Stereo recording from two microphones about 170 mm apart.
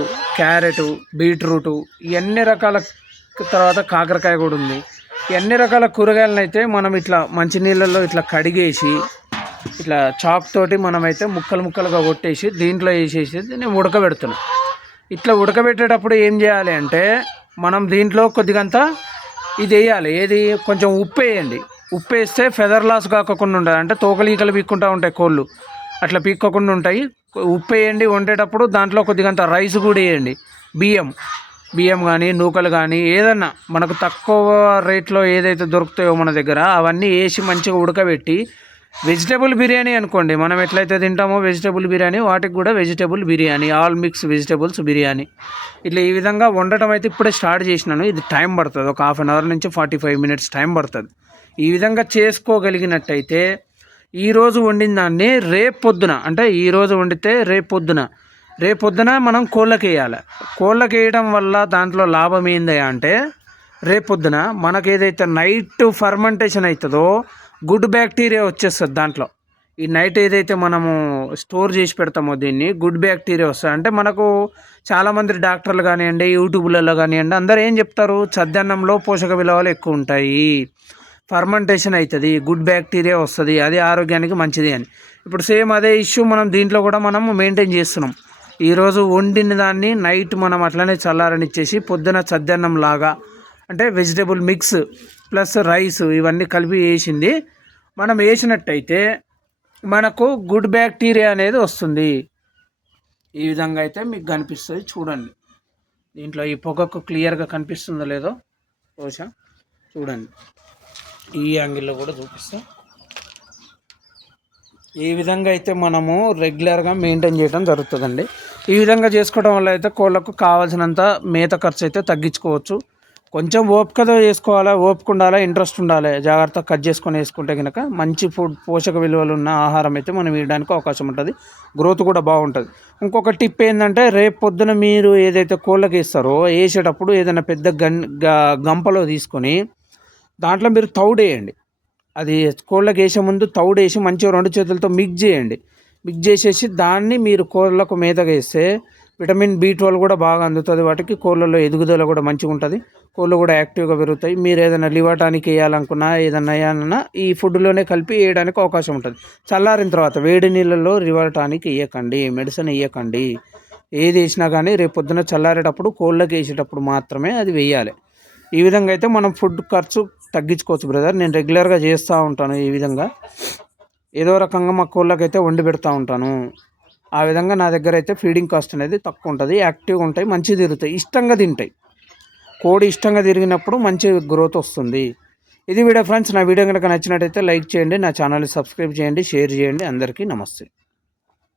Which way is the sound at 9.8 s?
Centre (ahead or behind).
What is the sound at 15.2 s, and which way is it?
Speech, centre (ahead or behind).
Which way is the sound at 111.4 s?
40° left (ahead or behind).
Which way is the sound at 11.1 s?
5° left (ahead or behind).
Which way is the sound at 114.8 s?
55° left (ahead or behind).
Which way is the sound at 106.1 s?
5° right (ahead or behind).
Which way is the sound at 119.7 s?
10° left (ahead or behind).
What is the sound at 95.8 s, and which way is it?
Speech, 15° left (ahead or behind).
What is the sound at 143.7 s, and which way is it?
Speech, 5° left (ahead or behind).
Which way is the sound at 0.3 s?
5° right (ahead or behind).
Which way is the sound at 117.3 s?
20° left (ahead or behind).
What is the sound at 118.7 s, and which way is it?
Speech, 5° left (ahead or behind).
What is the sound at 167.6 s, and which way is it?
Speech, 10° left (ahead or behind).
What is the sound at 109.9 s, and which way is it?
Speech, 30° left (ahead or behind).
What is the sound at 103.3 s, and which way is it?
Speech, 5° right (ahead or behind).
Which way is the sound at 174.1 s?
5° left (ahead or behind).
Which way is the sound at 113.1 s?
55° right (ahead or behind).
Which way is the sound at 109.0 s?
20° left (ahead or behind).